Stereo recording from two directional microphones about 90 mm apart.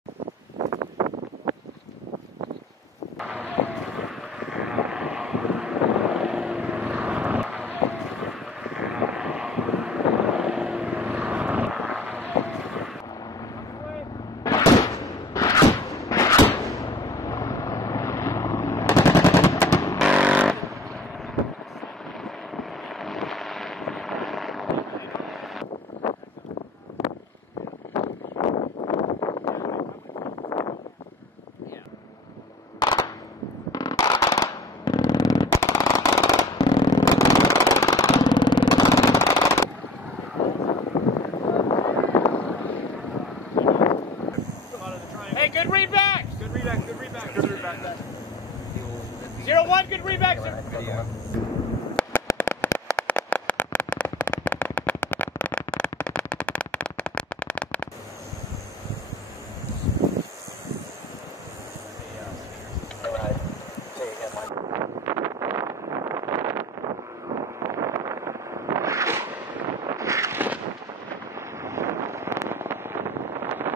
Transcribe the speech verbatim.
Good read back. Good read back. Good read back. Good read back. Zero one. Good read back. Yeah.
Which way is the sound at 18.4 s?
35° left (ahead or behind).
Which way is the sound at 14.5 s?
40° left (ahead or behind).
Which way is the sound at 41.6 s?
70° left (ahead or behind).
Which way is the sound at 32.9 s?
40° left (ahead or behind).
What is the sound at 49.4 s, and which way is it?
Vehicle, 45° left (ahead or behind).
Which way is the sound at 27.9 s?
70° left (ahead or behind).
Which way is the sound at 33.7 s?
45° left (ahead or behind).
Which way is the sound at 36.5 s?
55° left (ahead or behind).